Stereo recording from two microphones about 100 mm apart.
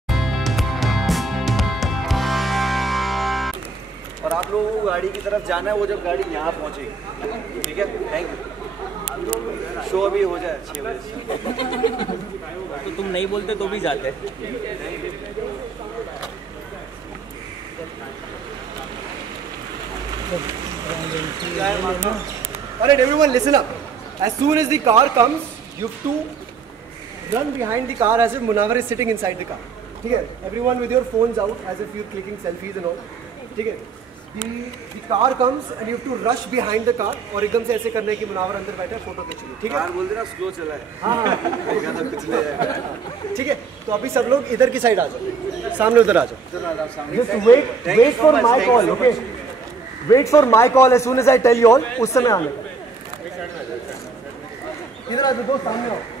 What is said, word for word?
और आप लोगों को गाड़ी की तरफ जाना है, वो जब गाड़ी यहाँ पहुँचेगी, ठीक है। Thank you. शो अभी हो जाए छः बजे। तो तुम नहीं बोलते तो भी जाते। Alright, everyone, listen up. As soon as the car comes, you have to run behind the car as if Munawar is sitting inside the car. Okay? Everyone with your phones out, as if you're clicking selfies and all. Okay? The the car comes and you have to rush behind the car और एकदम से ऐसे करने की मुनावर अंदर बैठा है, photo खींच ली, ठीक है? कार बोल देना स्लो चला है। हाँ ठीक है, तो अभी सब लोग इधर की साइड आ जाओ, सामने उधर आ जाओ। Just wait, wait for my call, okay? Wait for my call as soon as I tell you all, उस समय आने। इधर आ जाओ, सामने आओ।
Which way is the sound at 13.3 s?
65° left (ahead or behind).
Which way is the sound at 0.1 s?
Centre (ahead or behind).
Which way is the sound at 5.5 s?
Centre (ahead or behind).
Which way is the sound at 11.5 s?
55° left (ahead or behind).